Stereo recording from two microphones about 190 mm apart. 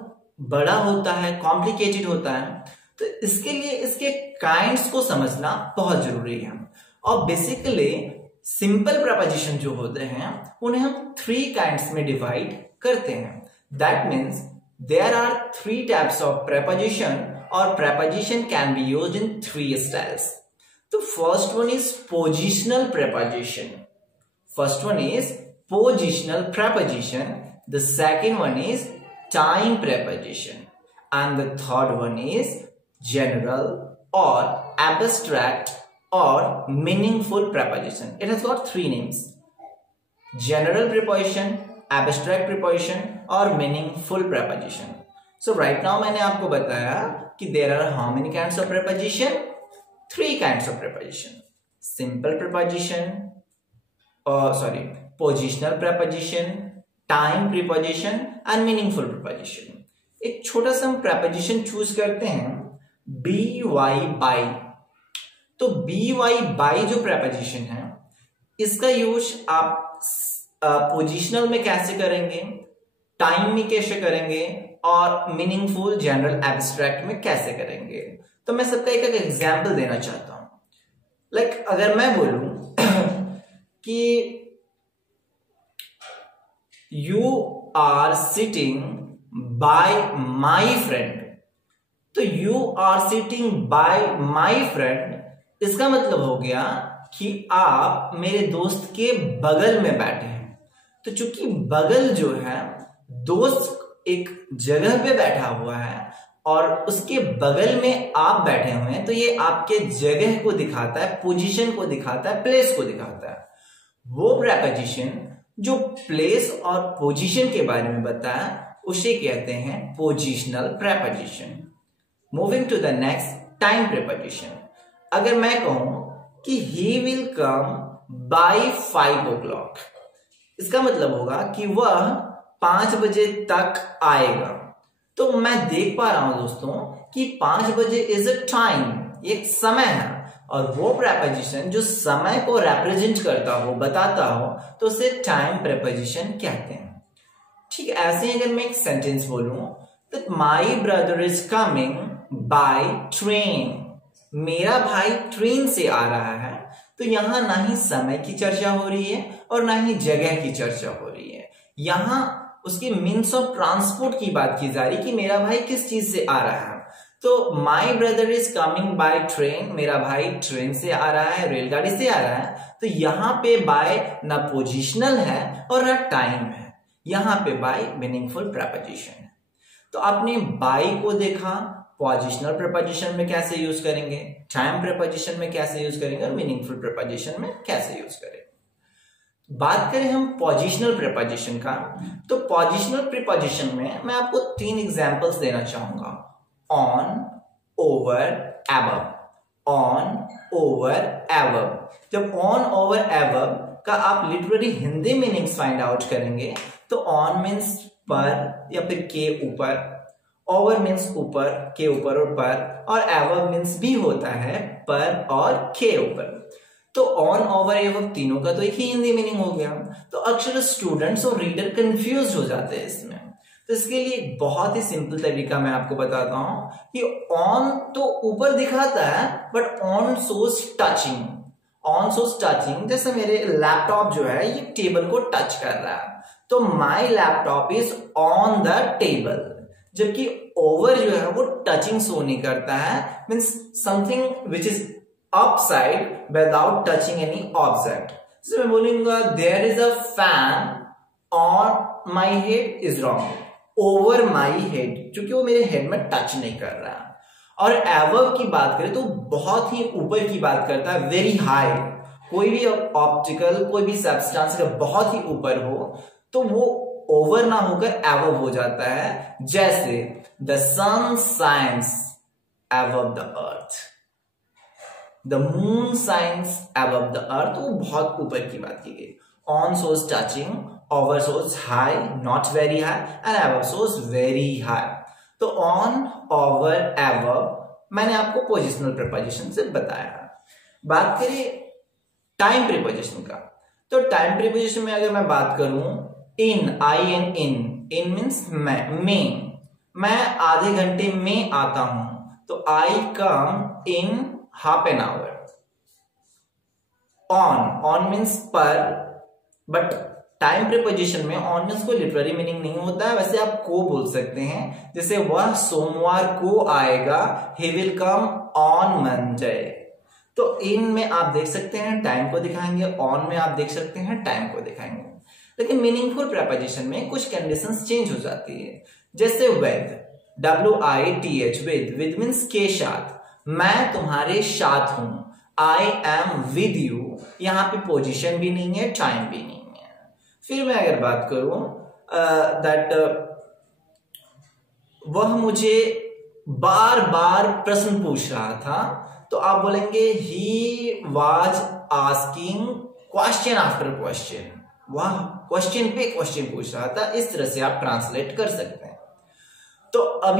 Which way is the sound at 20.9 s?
Centre (ahead or behind).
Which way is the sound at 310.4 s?
5° right (ahead or behind).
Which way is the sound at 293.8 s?
5° right (ahead or behind).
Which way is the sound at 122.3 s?
5° right (ahead or behind).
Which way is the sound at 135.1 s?
5° right (ahead or behind).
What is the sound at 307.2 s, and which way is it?
A man's voice, 5° right (ahead or behind).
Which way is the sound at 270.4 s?
5° right (ahead or behind).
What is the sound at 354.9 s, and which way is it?
A man's voice, 5° right (ahead or behind).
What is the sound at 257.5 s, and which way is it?
A man's voice, 5° right (ahead or behind).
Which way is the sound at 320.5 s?
Centre (ahead or behind).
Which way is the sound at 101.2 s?
Centre (ahead or behind).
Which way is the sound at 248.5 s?
10° right (ahead or behind).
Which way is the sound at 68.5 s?
Centre (ahead or behind).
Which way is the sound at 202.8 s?
5° right (ahead or behind).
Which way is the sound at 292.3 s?
5° right (ahead or behind).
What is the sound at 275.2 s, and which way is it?
A man's voice, 5° right (ahead or behind).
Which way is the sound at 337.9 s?
5° right (ahead or behind).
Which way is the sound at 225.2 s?
5° right (ahead or behind).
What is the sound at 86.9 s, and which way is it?
Speech, 5° right (ahead or behind).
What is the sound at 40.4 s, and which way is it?
A man's voice, 5° right (ahead or behind).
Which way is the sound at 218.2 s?
5° right (ahead or behind).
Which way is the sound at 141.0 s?
5° right (ahead or behind).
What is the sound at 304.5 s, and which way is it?
A man's voice, 5° right (ahead or behind).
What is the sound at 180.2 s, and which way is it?
A man's voice, 5° right (ahead or behind).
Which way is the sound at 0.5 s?
5° right (ahead or behind).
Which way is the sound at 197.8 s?
5° right (ahead or behind).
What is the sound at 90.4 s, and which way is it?
Speech, centre (ahead or behind).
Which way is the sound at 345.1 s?
5° right (ahead or behind).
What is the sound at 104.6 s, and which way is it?
Speech, 5° right (ahead or behind).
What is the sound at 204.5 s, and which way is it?
Speech, 5° right (ahead or behind).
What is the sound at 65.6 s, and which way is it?
Speech, 5° right (ahead or behind).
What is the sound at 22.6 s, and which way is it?
Speech, 5° right (ahead or behind).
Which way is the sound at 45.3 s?
5° right (ahead or behind).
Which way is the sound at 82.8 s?
5° right (ahead or behind).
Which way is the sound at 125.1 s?
5° right (ahead or behind).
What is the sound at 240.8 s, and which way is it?
A man's voice, centre (ahead or behind).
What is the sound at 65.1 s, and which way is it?
Finger snapping, 5° right (ahead or behind).